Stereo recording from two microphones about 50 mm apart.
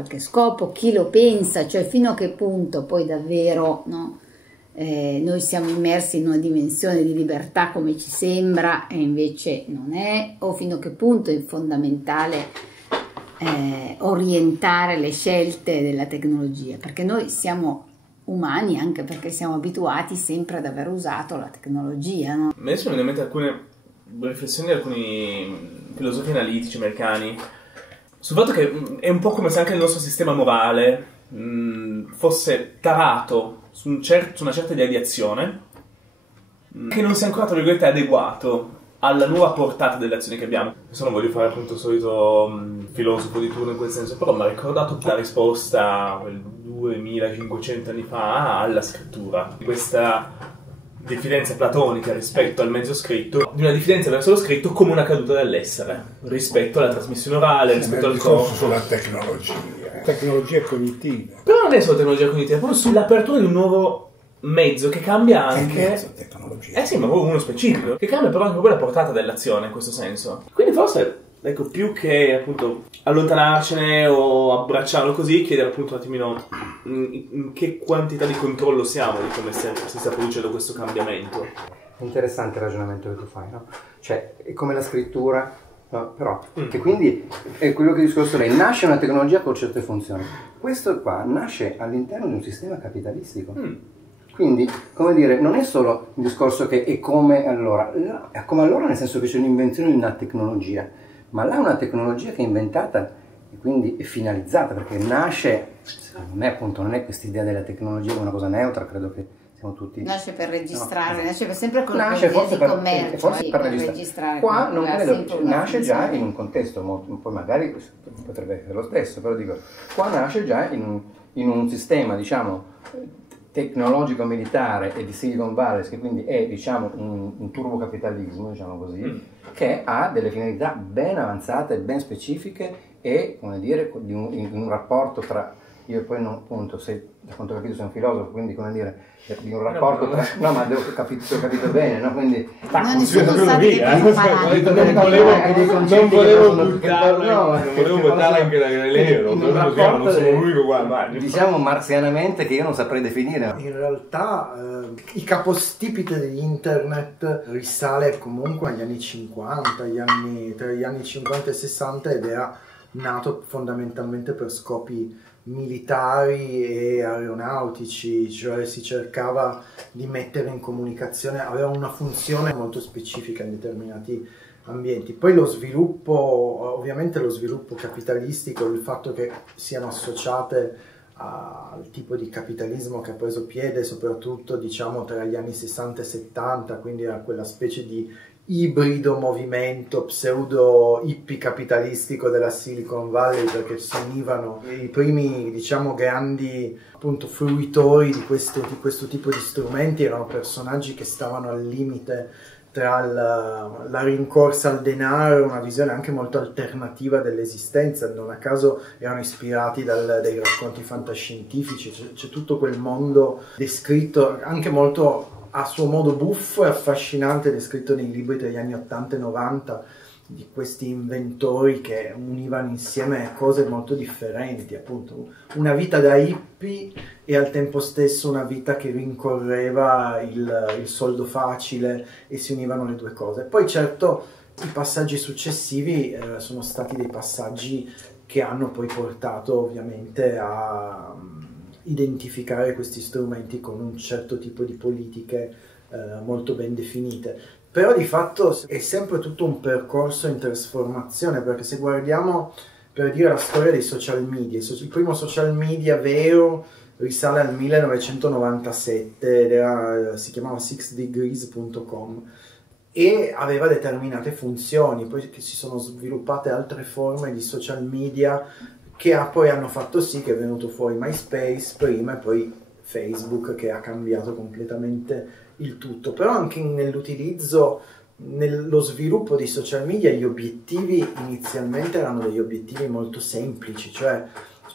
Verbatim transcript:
che scopo, chi lo pensa, cioè fino a che punto poi davvero, no? Eh, noi siamo immersi in una dimensione di libertà come ci sembra e invece non è, o fino a che punto è fondamentale eh, orientare le scelte della tecnologia, perché noi siamo umani anche perché siamo abituati sempre ad aver usato la tecnologia, no? Ma adesso mi viene in mente alcune riflessioni di alcuni filosofi analitici americani sul fatto che è un po' come se anche il nostro sistema morale mh, fosse tarato su, un cer su una certa idea di azione mh, che non sia ancora, tra virgolette, adeguato alla nuova portata delle azioni che abbiamo. Adesso non voglio fare appunto il solito mh, filosofo di turno in quel senso, però mi ha ricordato la risposta duemilacinquecento anni fa alla scrittura, di questa diffidenza platonica rispetto al mezzo scritto, di una diffidenza verso lo scritto come una caduta dall'essere rispetto alla trasmissione orale, rispetto al corpo, sulla tecnologia, tecnologia cognitiva. Però non è solo tecnologia cognitiva, è proprio sull'apertura di un nuovo mezzo che cambia anche tecnologia. Eh sì, ma proprio uno specifico, che cambia però anche poi la portata dell'azione in questo senso. Quindi forse, ecco, più che appunto allontanarcene o abbracciarlo così, chiedere appunto un attimino in, in che quantità di controllo siamo di come si, si sta producendo questo cambiamento. È interessante il ragionamento che tu fai, no? Cioè, è come la scrittura, no? Però, mm. che quindi è quello che discorso lei, nasce una tecnologia con certe funzioni. Questo qua nasce all'interno di un sistema capitalistico. Mm. Quindi, come dire, non è solo un discorso che è come allora, è come allora nel senso che c'è un'invenzione di una tecnologia, ma là una tecnologia che è inventata e quindi è finalizzata, perché nasce, secondo me appunto non è questa idea della tecnologia come una cosa neutra, credo che siamo tutti... Nasce per registrare, no, nasce per sempre con nasce forse per, commercio, forse per, per registrare. registrare. Qua non credo, nasce già in un contesto, molto, poi magari potrebbe essere lo stesso, però dico, qua nasce già in un, in un sistema, diciamo, tecnologico militare e di Silicon Valley, che quindi è, diciamo, un, un turbocapitalismo, diciamo così, mm. che ha delle finalità ben avanzate, ben specifiche e, come dire, di un, in un rapporto tra, io e poi non, appunto, se, da quanto ho capito sei un filosofo, quindi, come dire, di un rapporto tra, no, ma devo capito, ho capito bene, no, quindi non ne sono stati preparati, non volevo buttare anche da Galileo, diciamo marzianamente, che io non saprei definire. In realtà eh, i capostipite di internet risale comunque agli anni cinquanta, agli anni, tra gli anni cinquanta e sessanta, ed era nato fondamentalmente per scopi militari e aeronautici, cioè si cercava di mettere in comunicazione, aveva una funzione molto specifica in determinati ambienti. Poi lo sviluppo, ovviamente lo sviluppo capitalistico, il fatto che siano associate al tipo di capitalismo che ha preso piede soprattutto, diciamo, tra gli anni sessanta e settanta, quindi a quella specie di ibrido movimento pseudo hippie capitalistico della Silicon Valley, perché si univano i primi, diciamo, grandi appunto fruitori di questo, di questo tipo di strumenti, erano personaggi che stavano al limite tra la, la rincorsa al denaro, una visione anche molto alternativa dell'esistenza. Non a caso erano ispirati dal, dai racconti fantascientifici, c'è tutto quel mondo descritto anche molto a suo modo buffo e affascinante, descritto nei libri degli anni ottanta e novanta, di questi inventori che univano insieme cose molto differenti, appunto una vita da hippie e al tempo stesso una vita che rincorreva il, il soldo facile, e si univano le due cose. Poi certo i passaggi successivi eh, sono stati dei passaggi che hanno poi portato ovviamente a identificare questi strumenti con un certo tipo di politiche eh, molto ben definite. Però di fatto è sempre tutto un percorso in trasformazione, perché se guardiamo, per dire, la storia dei social media, il primo social media vero risale al millenovecentonovantasette ed era, si chiamava six degrees punto com e aveva determinate funzioni, poi che si sono sviluppate altre forme di social media che ha, poi hanno fatto sì che è venuto fuori MySpace prima e poi Facebook, che ha cambiato completamente il tutto. Però anche nell'utilizzo, nello sviluppo dei social media, gli obiettivi inizialmente erano degli obiettivi molto semplici, cioè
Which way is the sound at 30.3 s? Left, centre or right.
Right.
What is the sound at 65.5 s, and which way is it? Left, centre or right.
Speech, left.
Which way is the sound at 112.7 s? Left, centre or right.
Left.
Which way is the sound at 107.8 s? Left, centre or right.
Centre.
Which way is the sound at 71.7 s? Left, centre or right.
Right.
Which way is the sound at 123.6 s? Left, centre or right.
Centre.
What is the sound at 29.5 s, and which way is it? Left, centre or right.
Speech, right.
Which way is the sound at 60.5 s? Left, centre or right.
Left.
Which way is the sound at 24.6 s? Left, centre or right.
Centre.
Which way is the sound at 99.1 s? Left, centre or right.
Right.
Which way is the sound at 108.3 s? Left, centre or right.
Right.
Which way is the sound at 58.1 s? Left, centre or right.
Left.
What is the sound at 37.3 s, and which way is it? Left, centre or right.
Speech, right.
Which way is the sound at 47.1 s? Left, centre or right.
Right.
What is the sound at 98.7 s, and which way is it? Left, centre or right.
Speech, centre.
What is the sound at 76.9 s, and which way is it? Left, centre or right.
Speech, right.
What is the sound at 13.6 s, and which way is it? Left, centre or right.
A woman's voice, right.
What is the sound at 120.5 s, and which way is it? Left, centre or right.
Speech, centre.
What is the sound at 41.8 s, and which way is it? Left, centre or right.
Speech, right.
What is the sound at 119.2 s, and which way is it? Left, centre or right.
Speech, centre.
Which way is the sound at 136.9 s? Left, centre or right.
Centre.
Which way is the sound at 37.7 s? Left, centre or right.
Right.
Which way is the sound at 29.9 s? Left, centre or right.
Centre.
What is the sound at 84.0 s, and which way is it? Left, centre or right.
Speech, right.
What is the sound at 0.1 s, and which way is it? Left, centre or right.
A woman's voice, right.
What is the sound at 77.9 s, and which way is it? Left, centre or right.
Speech, centre.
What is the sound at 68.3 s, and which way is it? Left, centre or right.
Speech, right.